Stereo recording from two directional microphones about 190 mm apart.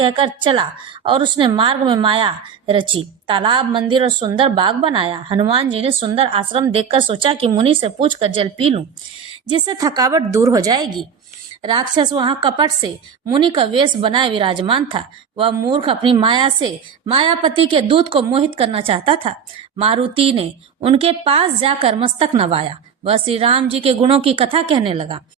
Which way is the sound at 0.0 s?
25° right (ahead or behind).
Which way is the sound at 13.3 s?
25° right (ahead or behind).